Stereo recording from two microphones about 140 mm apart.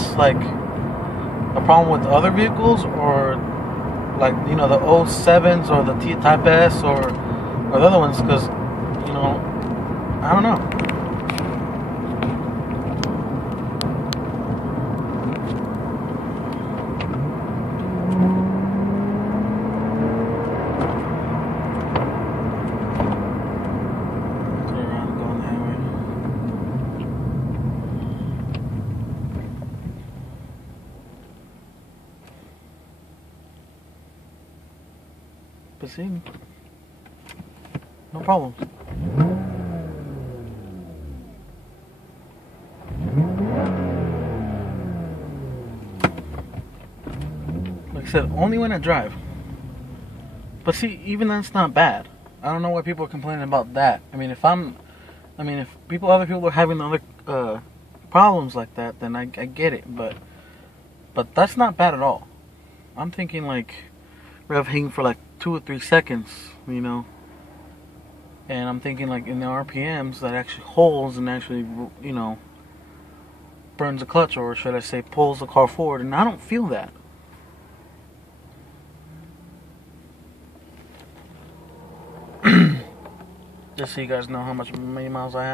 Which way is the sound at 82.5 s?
10° right (ahead or behind).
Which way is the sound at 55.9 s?
25° right (ahead or behind).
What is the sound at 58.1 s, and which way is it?
Speech, 15° right (ahead or behind).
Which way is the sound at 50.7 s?
20° right (ahead or behind).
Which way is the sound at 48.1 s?
20° right (ahead or behind).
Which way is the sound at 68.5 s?
20° right (ahead or behind).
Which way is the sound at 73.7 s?
15° right (ahead or behind).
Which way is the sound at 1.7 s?
5° right (ahead or behind).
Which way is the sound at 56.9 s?
5° right (ahead or behind).